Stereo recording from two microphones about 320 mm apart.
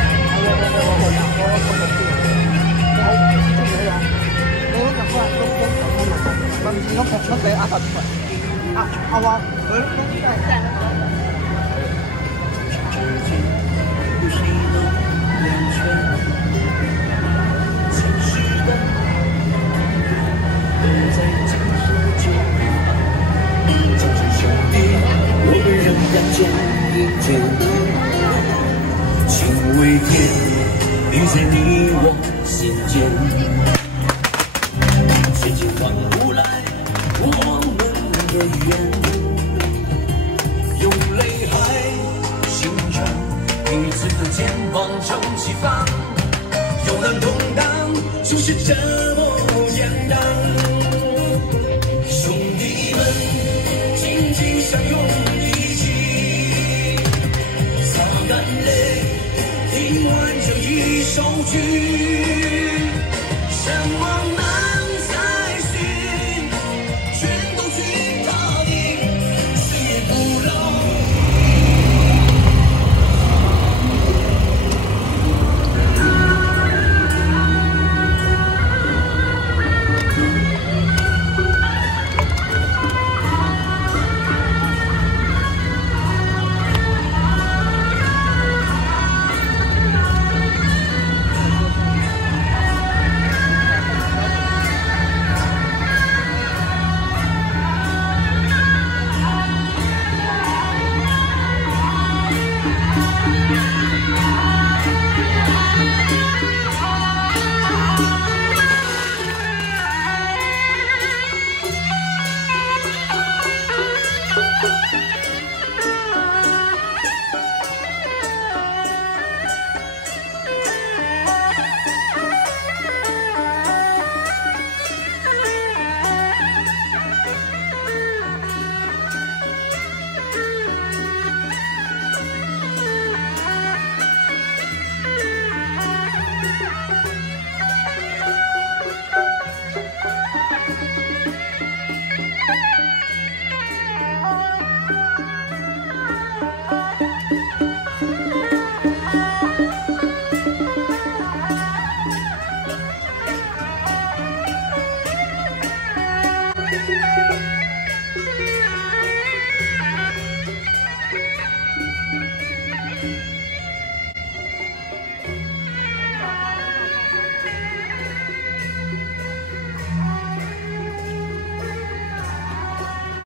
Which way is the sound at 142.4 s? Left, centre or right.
Right.